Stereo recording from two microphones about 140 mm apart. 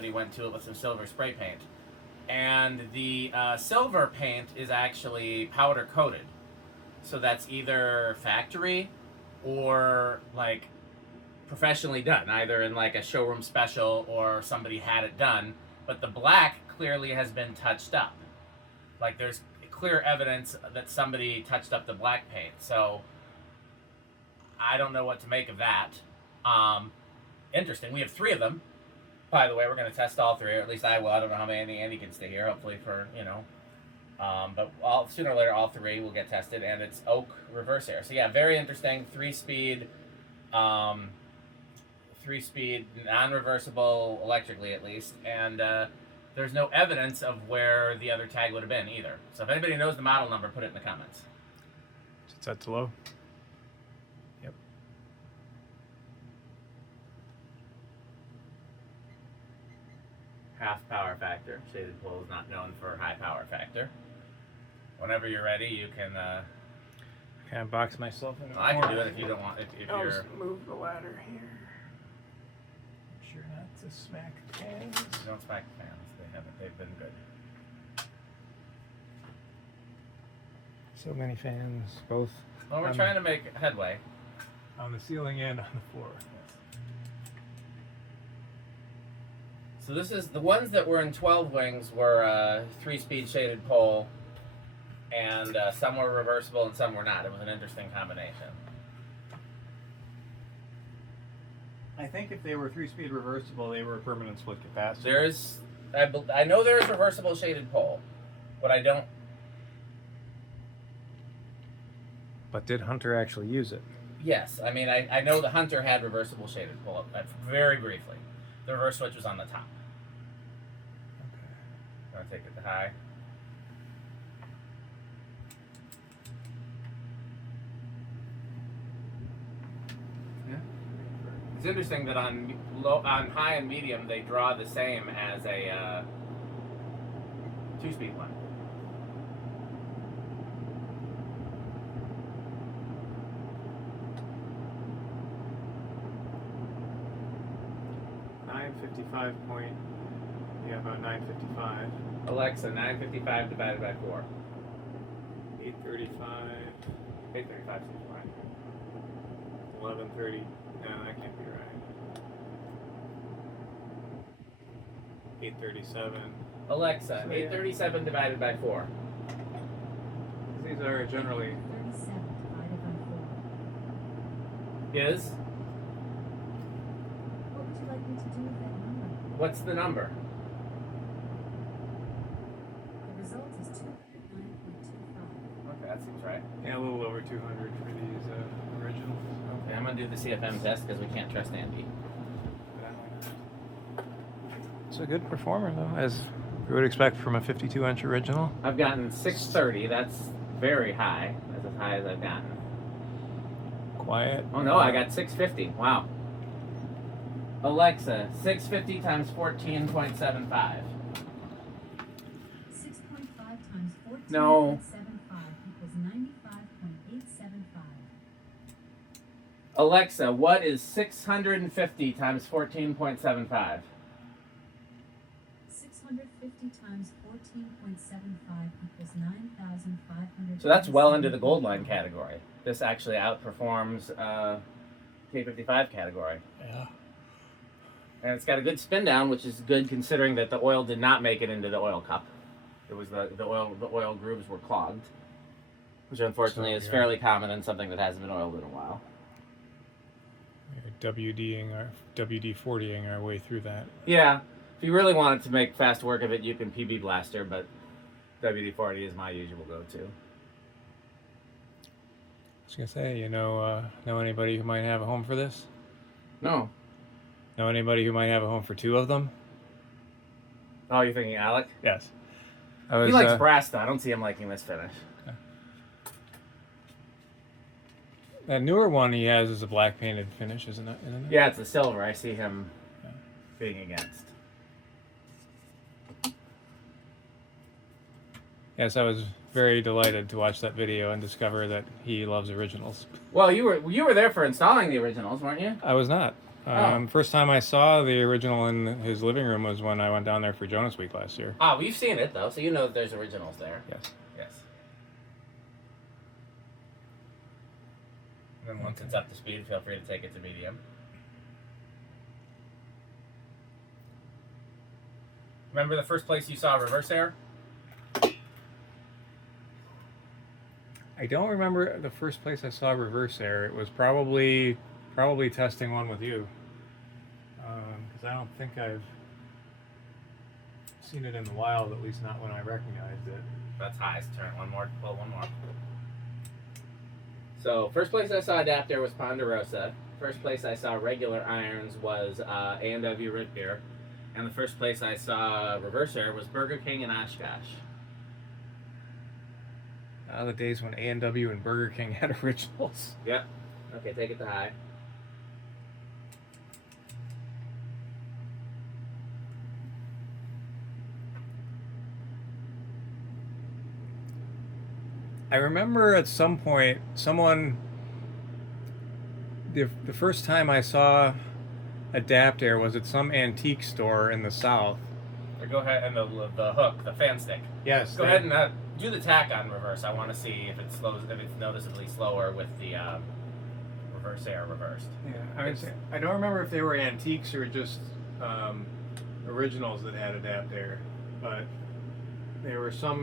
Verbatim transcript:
he went to it with some silver spray paint. And the uh, silver paint is actually powder coated. So that's either factory or like professionally done, either in like a showroom special or somebody had it done. But the black clearly has been touched up. Like there's clear evidence that somebody touched up the black paint. So I don't know what to make of that. Um, interesting. We have three of them. By the way, we're going to test all three, or at least I will. I don't know how many Andy can stay here, hopefully for, you know. Um, but all, sooner or later, all three will get tested, and it's Oak reverse air. So yeah, very interesting. Three-speed, um, three-speed, non-reversible, electrically at least. And uh, there's no evidence of where the other tag would have been either. So if anybody knows the model number, put it in the comments. Set to low. Yep. Half power factor. Shaded Pool is not known for high power factor. Whenever you're ready, you can. Uh, can I box myself in? I can do it if you don't want. If, if I'll you're. Just move the ladder here. Make sure not to smack the fans. Don't smack the fans. They haven't. They've been good. So many fans, both. Well, we're um, trying to make headway. On the ceiling and on the floor. So this is, the ones that were in twelve wings were uh, three-speed shaded pole, and uh, some were reversible and some were not. It was an interesting combination. I think if they were three-speed reversible, they were a permanent split capacitor. There's, I, I know there is reversible shaded pole, but I don't. But did Hunter actually use it? Yes, I mean, I, I know the Hunter had reversible shaded pole, very briefly. The reverse switch was on the top. Okay. Want to take it to high? Yeah. It's interesting that on low, on high and medium, they draw the same as a uh, two-speed one. nine fifty-five point, yeah, about nine fifty-five. Alexa, nine fifty-five divided by four. eight thirty-five. eight thirty-five seems right. eleven thirty, no, that can't be right. eight thirty-seven. Alexa, so, eight thirty-seven yeah. divided by four. These are generally... thirty-seven divided by four. Is? What's the number? The result is two hundred nine point two five. Okay, that seems right. Yeah, a little over two hundred for these uh, originals. Okay, I'm going to do the C F M test because we can't trust Andy. It's a good performer, though, as you would expect from a fifty-two inch original. I've gotten six thirty. That's very high. That's as high as I've gotten. Quiet. Oh, no, I got six fifty. Wow. Alexa, six fifty times fourteen point seven five. six point five times fourteen no. point seven five equals ninety-five point eight seven five. Alexa, what is six hundred fifty times fourteen point seven five? six hundred fifty times fourteen point seven five equals nine thousand five hundred. So that's well into the gold line category. This actually outperforms uh, K fifty-five category. Yeah. And it's got a good spin down, which is good considering that the oil did not make it into the oil cup. It was the the oil the oil grooves were clogged, which unfortunately so, is yeah. fairly common in something that hasn't been oiled in a while. W D-ing our W D forty-ing our way through that. Yeah, if you really wanted to make fast work of it, you can P B blaster, but W D forty is my usual go-to. I was gonna say, you know, uh, know anybody who might have a home for this? No. Know anybody who might have a home for two of them? Oh, you're thinking Alec? Yes. I was, he likes uh, brass, though. I don't see him liking this finish. Yeah. That newer one he has is a black painted finish, isn't it? Isn't it? Yeah, it's a silver. I see him yeah. being against. Yes, I was very delighted to watch that video and discover that he loves originals. Well, you were you were there for installing the originals, weren't you? I was not. Um, oh. First time I saw the original in his living room was when I went down there for Jonas Week last year. Ah, well, you've seen it, though, so you know that there's originals there. Yes. Yes. And then once it's up to speed, feel free to take it to medium. Remember the first place you saw reverse air? I don't remember the first place I saw reverse air. It was probably probably testing one with you. Because um, I don't think I've seen it in the wild, at least not when I recognized it. That's high. So turn one more. Pull one more. So first place I saw adapt air was Ponderosa. First place I saw regular irons was uh, A and W root beer. And the first place I saw reverse air was Burger King and Oshkosh. Uh, the days when A and W and Burger King had originals. Yep. Okay, take it to high. I remember at some point, someone, the, the first time I saw Adapt Air was at some antique store in the South. Go ahead, and the, the hook, the fan stick. Yes. Go they, ahead and uh, do the tack on reverse. I want to see if it slows, if it's noticeably slower with the um, reverse air reversed. Yeah, I would say, I don't remember if they were antiques or just um, originals that had Adapt Air, but there were some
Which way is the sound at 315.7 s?
40° right (ahead or behind).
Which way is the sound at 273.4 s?
25° right (ahead or behind).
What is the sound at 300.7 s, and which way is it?
Speech, 50° left (ahead or behind).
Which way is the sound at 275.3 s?
40° left (ahead or behind).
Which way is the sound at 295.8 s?
50° left (ahead or behind).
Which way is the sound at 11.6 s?
45° right (ahead or behind).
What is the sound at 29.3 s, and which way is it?
Speech, 40° right (ahead or behind).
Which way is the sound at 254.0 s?
30° right (ahead or behind).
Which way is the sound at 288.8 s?
50° left (ahead or behind).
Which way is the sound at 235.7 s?
30° right (ahead or behind).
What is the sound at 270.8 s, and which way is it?
Speech, 30° right (ahead or behind).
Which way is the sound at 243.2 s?
30° right (ahead or behind).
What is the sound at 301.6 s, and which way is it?
Speech, 35° right (ahead or behind).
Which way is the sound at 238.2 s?
35° right (ahead or behind).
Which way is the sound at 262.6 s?
50° left (ahead or behind).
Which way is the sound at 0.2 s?
40° right (ahead or behind).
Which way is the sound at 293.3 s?
25° right (ahead or behind).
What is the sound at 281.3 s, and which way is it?
Speech, 20° right (ahead or behind).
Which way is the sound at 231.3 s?
25° right (ahead or behind).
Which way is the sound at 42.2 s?
40° right (ahead or behind).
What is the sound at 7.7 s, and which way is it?
Speech, 40° right (ahead or behind).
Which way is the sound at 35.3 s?
40° right (ahead or behind).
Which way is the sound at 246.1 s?
30° right (ahead or behind).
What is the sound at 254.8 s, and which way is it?
Speech, 30° right (ahead or behind).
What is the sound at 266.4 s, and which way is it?
Speech, 30° right (ahead or behind).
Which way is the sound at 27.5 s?
45° right (ahead or behind).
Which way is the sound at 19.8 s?
45° right (ahead or behind).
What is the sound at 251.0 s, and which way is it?
Speech, 50° left (ahead or behind).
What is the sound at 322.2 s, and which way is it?
Speech, 90° left.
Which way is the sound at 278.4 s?
50° left (ahead or behind).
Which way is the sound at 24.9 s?
45° right (ahead or behind).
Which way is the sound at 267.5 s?
50° left (ahead or behind).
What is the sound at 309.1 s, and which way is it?
Speech, 40° right (ahead or behind).